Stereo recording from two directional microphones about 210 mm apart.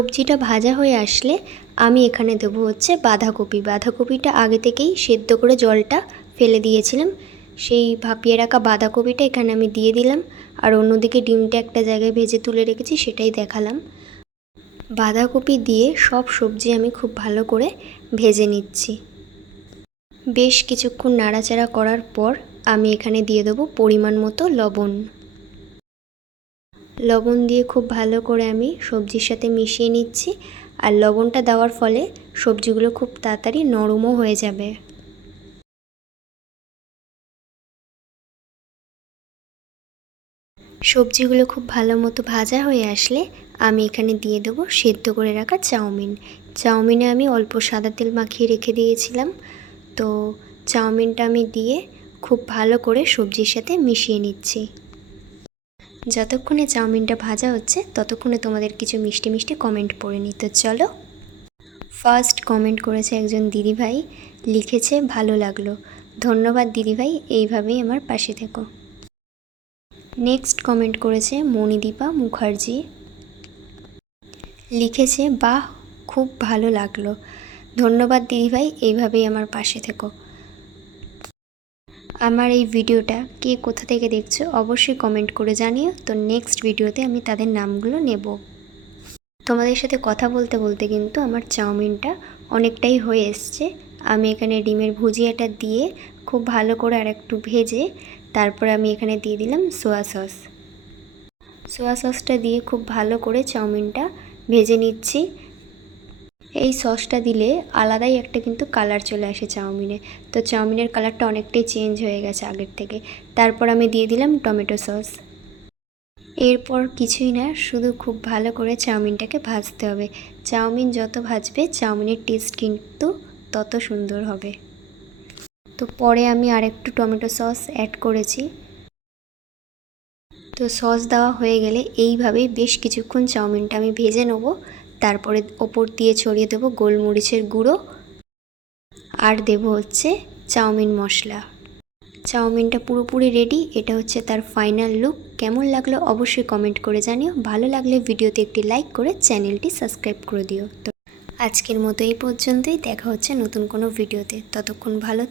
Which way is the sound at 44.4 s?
35° right (ahead or behind).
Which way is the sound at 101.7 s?
30° right (ahead or behind).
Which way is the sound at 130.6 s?
35° right (ahead or behind).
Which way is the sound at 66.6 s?
40° right (ahead or behind).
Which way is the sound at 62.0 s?
40° right (ahead or behind).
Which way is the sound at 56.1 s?
40° right (ahead or behind).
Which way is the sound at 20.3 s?
30° right (ahead or behind).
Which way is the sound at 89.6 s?
35° right (ahead or behind).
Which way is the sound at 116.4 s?
35° right (ahead or behind).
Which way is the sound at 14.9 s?
35° right (ahead or behind).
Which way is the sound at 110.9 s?
30° right (ahead or behind).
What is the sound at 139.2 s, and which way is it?
A woman's voice, 35° right (ahead or behind).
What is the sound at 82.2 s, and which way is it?
A woman's voice, 40° right (ahead or behind).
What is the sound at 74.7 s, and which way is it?
A woman's voice, 35° right (ahead or behind).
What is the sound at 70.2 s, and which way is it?
A woman's voice, 35° right (ahead or behind).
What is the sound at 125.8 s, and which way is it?
Speech, 35° right (ahead or behind).